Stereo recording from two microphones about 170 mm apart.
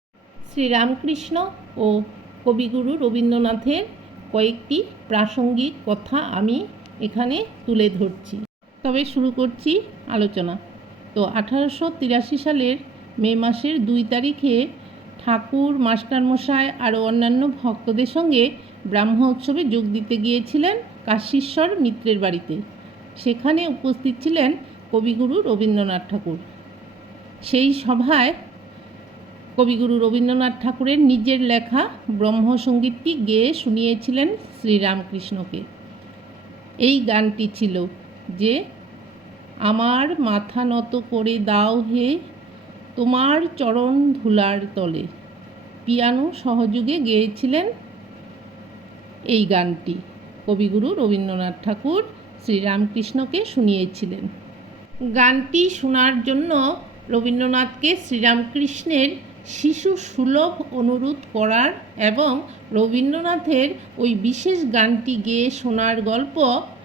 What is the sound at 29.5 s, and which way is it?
A woman's voice, 35° right (ahead or behind).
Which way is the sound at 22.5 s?
35° right (ahead or behind).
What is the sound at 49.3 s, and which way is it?
A woman's voice, 35° right (ahead or behind).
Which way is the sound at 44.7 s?
35° right (ahead or behind).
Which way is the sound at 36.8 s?
35° right (ahead or behind).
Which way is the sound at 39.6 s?
35° right (ahead or behind).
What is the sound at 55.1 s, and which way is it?
A woman's voice, 45° right (ahead or behind).